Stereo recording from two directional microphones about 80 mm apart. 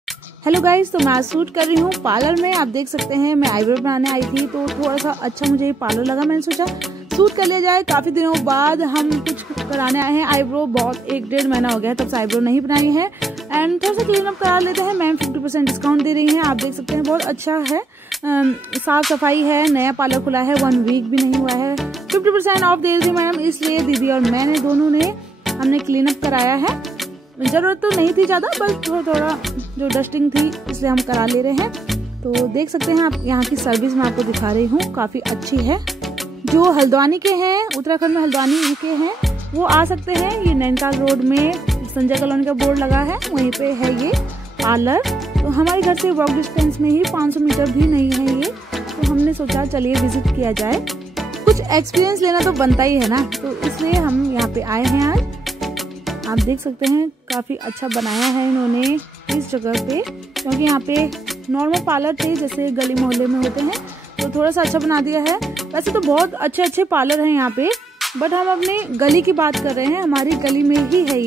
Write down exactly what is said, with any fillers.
Hello guys, तो मैं आज शूट कर रही हूँ पार्लर में। आप देख सकते हैं मैं आईब्रो बनाने आई थी, तो थोड़ा सा अच्छा मुझे ये पार्लर लगा। मैंने सोचा शूट कर लिया जाए। काफ़ी दिनों बाद हम कुछ कराने आए हैं आईब्रो। बहुत एक डेढ़ महीना हो गया तब से आईब्रो नहीं बनाई है, एंड थोड़ा सा क्लीन अप करा लेते हैं। मैम फिफ्टी परसेंट डिस्काउंट दे रही हैं। आप देख सकते हैं बहुत अच्छा है, साफ सफाई है, नया पार्लर खुला है, वन वीक भी नहीं हुआ है। फिफ्टी परसेंट ऑफ दे रही थी मैडम, इसलिए दीदी और मैंने दोनों ने हमने क्लीन अप कराया है। जरूरत तो नहीं थी ज़्यादा, बस थोड़ा थोड़ा जो डस्टिंग थी इसलिए हम करा ले रहे हैं। तो देख सकते हैं आप, यहाँ की सर्विस मैं आपको दिखा रही हूँ, काफ़ी अच्छी है। जो हल्द्वानी के हैं, उत्तराखंड में हल्द्वानी के हैं, वो आ सकते हैं। ये नैनीताल रोड में संजय कॉलोनी का बोर्ड लगा है, वहीं पे है ये पार्लर। तो हमारे घर से वॉक डिस्टेंस में ही पाँच सौ मीटर भी नहीं है ये, तो हमने सोचा चलिए विजिट किया जाए। कुछ एक्सपीरियंस लेना तो बनता ही है ना, तो इसलिए हम यहाँ पे आए हैं आज। आप देख सकते हैं काफ़ी अच्छा बनाया है इन्होंने इस जगह पे, क्योंकि यहाँ पे नॉर्मल पार्लर थे जैसे गली मोहल्ले में होते हैं, तो थोड़ा सा अच्छा बना दिया है। वैसे तो बहुत अच्छे अच्छे पार्लर हैं यहाँ पे, बट हम अपनी गली की बात कर रहे हैं, हमारी गली में ही है।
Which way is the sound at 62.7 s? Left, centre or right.
Centre.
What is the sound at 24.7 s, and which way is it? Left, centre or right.
Speech, right.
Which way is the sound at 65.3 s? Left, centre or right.
Centre.